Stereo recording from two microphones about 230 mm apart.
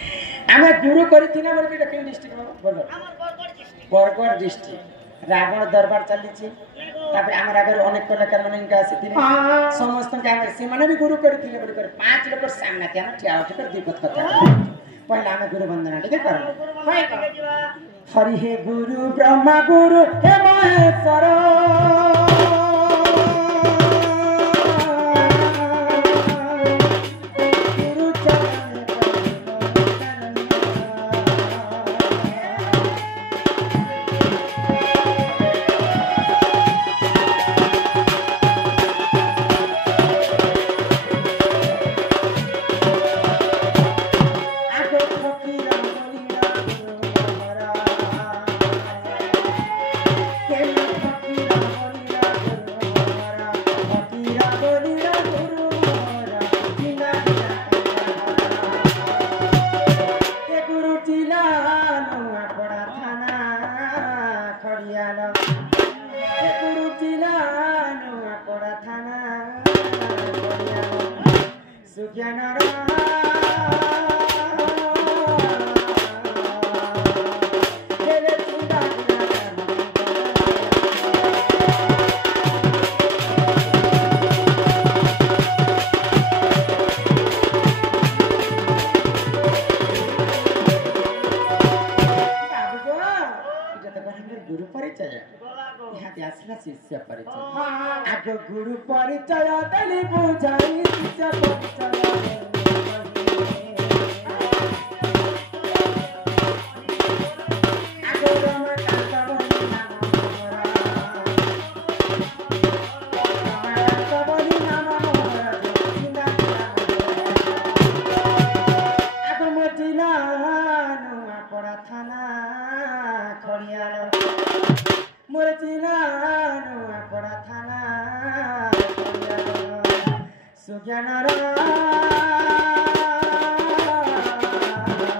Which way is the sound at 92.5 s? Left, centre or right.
Right.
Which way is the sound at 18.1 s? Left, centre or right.
Right.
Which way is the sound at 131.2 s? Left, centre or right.
Centre.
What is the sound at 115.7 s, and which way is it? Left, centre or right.
Music, centre.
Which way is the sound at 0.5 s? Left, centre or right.
Right.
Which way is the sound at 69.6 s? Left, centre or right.
Centre.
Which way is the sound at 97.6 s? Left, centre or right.
Right.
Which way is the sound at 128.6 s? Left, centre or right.
Centre.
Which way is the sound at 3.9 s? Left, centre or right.
Right.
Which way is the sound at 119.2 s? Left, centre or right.
Right.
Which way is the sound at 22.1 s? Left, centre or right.
Centre.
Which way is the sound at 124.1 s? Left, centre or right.
Centre.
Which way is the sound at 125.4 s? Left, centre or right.
Right.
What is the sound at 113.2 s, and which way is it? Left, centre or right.
Music, centre.